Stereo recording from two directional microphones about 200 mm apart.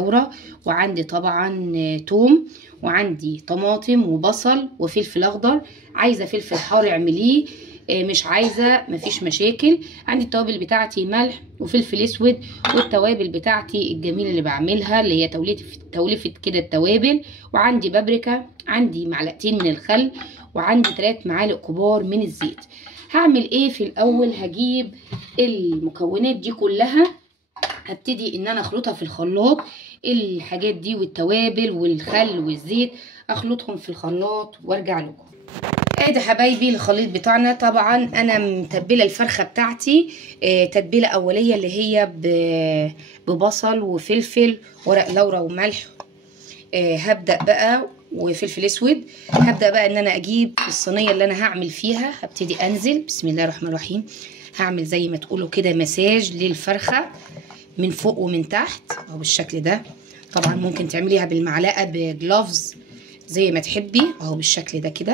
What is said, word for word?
وعندي طبعا توم وعندي طماطم وبصل وفلفل اخضر. عايزه فلفل حار اعمليه، مش عايزه مفيش مشاكل. عندي التوابل بتاعتي ملح وفلفل اسود، والتوابل بتاعتي الجميله اللي بعملها اللي هي توليفه توليفه كده التوابل. وعندي بابريكا، عندي معلقتين من الخل، وعندي ثلاث معالق كبار من الزيت. هعمل ايه في الاول؟ هجيب المكونات دي كلها، هبتدي ان انا اخلطها في الخلاط. الحاجات دي والتوابل والخل والزيت اخلطهم في الخلاط وارجع لكم. ادي حبايبي الخليط بتاعنا. طبعا انا متبله الفرخه بتاعتي تتبيله اوليه اللي هي ببصل وفلفل ورق لورا وملح. هبدا بقى وفلفل اسود. هبدا بقى ان انا اجيب الصينيه اللي انا هعمل فيها، هبتدي انزل بسم الله الرحمن الرحيم. هعمل زي ما تقولوا كده مساج للفرخه من فوق ومن تحت اهو بالشكل ده. طبعا ممكن تعمليها بالمعلقه بجلافز زي ما تحبي اهو بالشكل ده كده.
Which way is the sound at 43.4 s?
30° right (ahead or behind).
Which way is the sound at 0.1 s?
45° right (ahead or behind).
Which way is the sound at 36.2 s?
45° right (ahead or behind).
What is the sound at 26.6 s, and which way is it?
A woman's voice, 40° right (ahead or behind).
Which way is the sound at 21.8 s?
35° right (ahead or behind).